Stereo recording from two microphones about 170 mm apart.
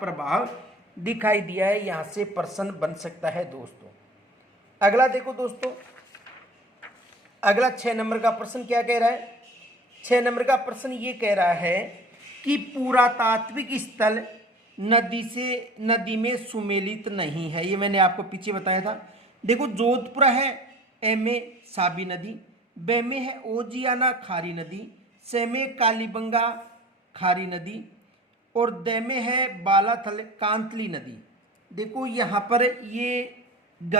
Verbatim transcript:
प्रभाव दिखाई दिया है, यहाँ से प्रश्न बन सकता है दोस्तों। अगला देखो दोस्तों, अगला छह नंबर का प्रश्न क्या कह रहा है। छह नंबर का प्रश्न ये कह रहा है कि पुरातात्विक स्थल नदी से नदी में सुमेलित नहीं है। ये मैंने आपको पीछे बताया था। देखो जोधपुर है ए में साबी नदी, बे में है ओजियाना खारी नदी, से में कालीबंगा खारी नदी और दे में है बालाथल कांतली नदी। देखो यहाँ पर ये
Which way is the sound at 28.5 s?
30° right (ahead or behind).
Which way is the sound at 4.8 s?
15° right (ahead or behind).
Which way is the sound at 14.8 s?
30° right (ahead or behind).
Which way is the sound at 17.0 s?
30° right (ahead or behind).